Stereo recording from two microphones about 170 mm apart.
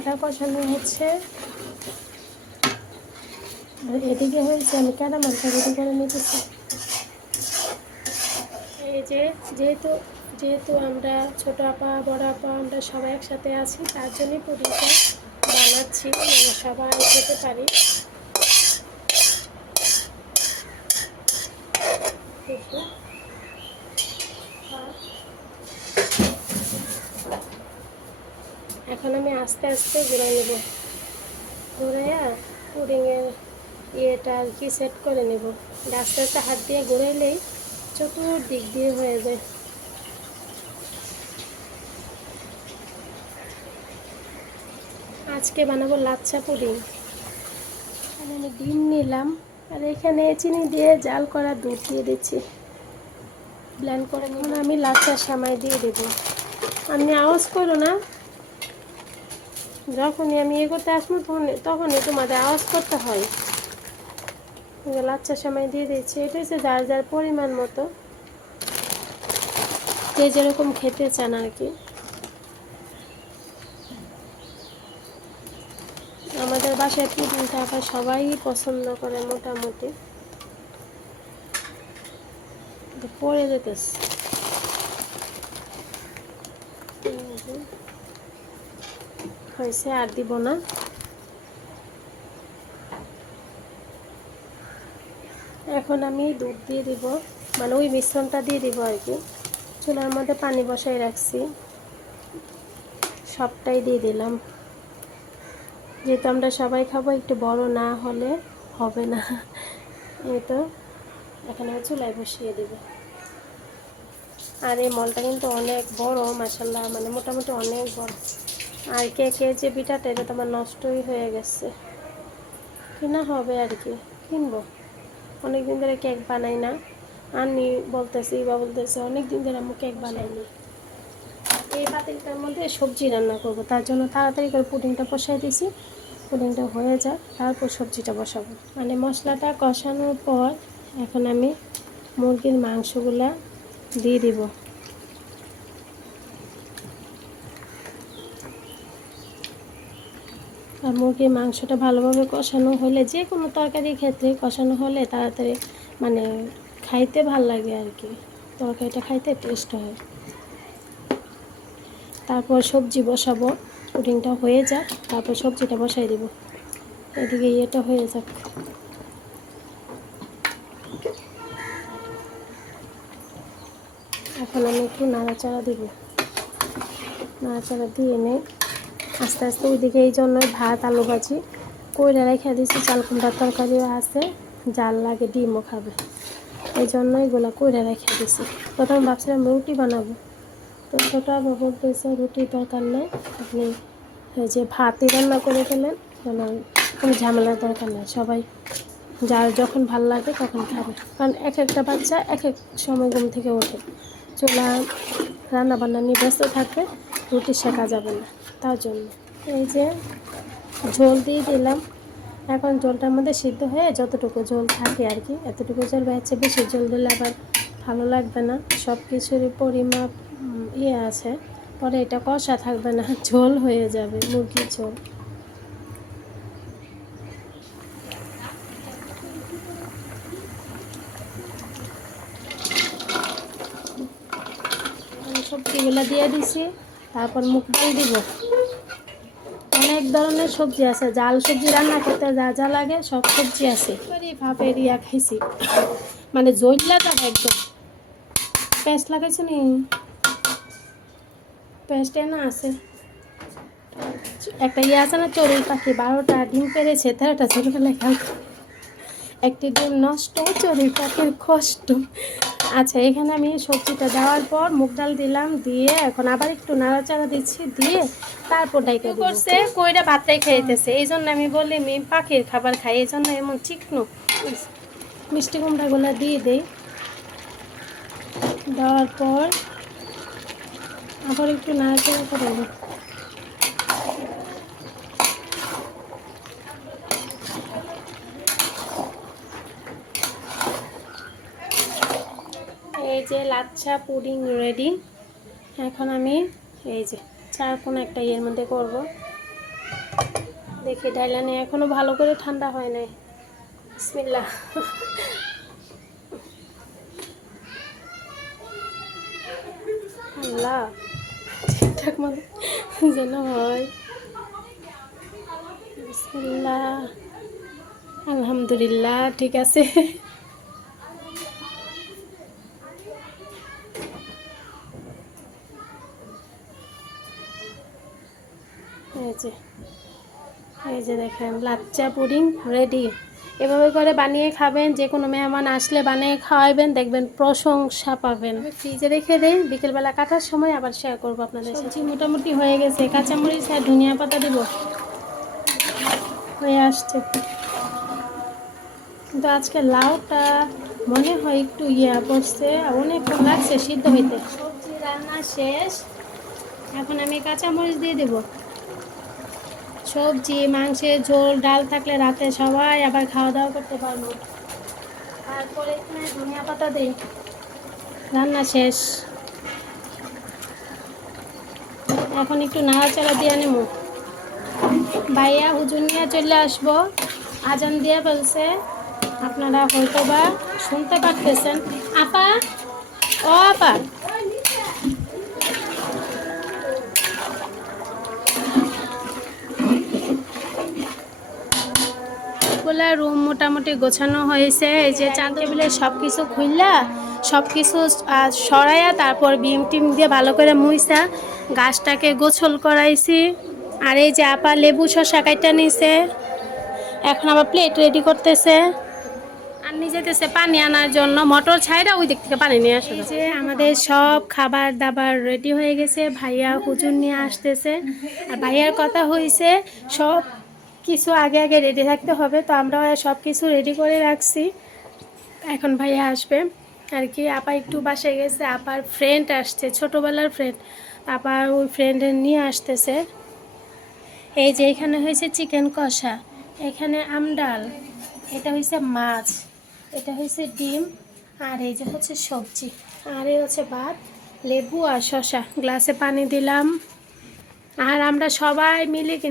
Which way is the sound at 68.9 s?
35° left (ahead or behind).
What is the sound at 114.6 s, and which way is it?
A woman's voice, 25° left (ahead or behind).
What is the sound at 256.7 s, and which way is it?
Speech, 35° left (ahead or behind).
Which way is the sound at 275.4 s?
35° left (ahead or behind).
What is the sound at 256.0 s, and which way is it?
A woman's voice, 20° left (ahead or behind).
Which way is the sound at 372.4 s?
40° left (ahead or behind).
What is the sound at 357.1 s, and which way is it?
Speech, 50° left (ahead or behind).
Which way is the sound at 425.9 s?
5° left (ahead or behind).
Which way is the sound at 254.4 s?
35° left (ahead or behind).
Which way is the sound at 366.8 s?
5° left (ahead or behind).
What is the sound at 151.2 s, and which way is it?
Speech, 30° left (ahead or behind).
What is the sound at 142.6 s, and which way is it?
Speech, 45° left (ahead or behind).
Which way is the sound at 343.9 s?
40° left (ahead or behind).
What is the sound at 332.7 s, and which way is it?
A woman's voice, 30° left (ahead or behind).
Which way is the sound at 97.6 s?
15° left (ahead or behind).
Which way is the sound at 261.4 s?
30° left (ahead or behind).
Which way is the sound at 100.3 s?
20° left (ahead or behind).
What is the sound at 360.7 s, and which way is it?
Speech, 55° left (ahead or behind).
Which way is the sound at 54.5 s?
20° left (ahead or behind).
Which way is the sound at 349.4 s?
35° left (ahead or behind).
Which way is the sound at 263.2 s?
35° left (ahead or behind).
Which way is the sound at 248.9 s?
40° left (ahead or behind).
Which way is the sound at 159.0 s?
35° left (ahead or behind).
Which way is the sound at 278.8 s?
40° left (ahead or behind).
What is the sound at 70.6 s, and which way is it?
Speech, 30° left (ahead or behind).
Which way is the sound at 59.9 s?
15° left (ahead or behind).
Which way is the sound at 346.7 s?
35° left (ahead or behind).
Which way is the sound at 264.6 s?
10° left (ahead or behind).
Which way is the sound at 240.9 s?
15° left (ahead or behind).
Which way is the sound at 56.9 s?
30° left (ahead or behind).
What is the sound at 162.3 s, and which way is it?
Speech, 35° left (ahead or behind).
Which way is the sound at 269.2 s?
5° left (ahead or behind).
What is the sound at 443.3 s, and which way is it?
A woman's voice, 30° left (ahead or behind).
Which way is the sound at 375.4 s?
45° left (ahead or behind).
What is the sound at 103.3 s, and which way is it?
A woman's voice, 20° left (ahead or behind).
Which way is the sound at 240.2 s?
Centre (ahead or behind).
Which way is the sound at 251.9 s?
45° left (ahead or behind).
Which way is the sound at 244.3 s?
40° left (ahead or behind).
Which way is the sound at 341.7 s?
45° left (ahead or behind).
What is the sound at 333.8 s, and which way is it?
A woman's voice, 10° left (ahead or behind).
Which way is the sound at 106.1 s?
25° left (ahead or behind).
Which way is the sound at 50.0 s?
20° left (ahead or behind).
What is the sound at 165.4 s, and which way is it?
Speech, 15° left (ahead or behind).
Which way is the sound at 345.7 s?
Centre (ahead or behind).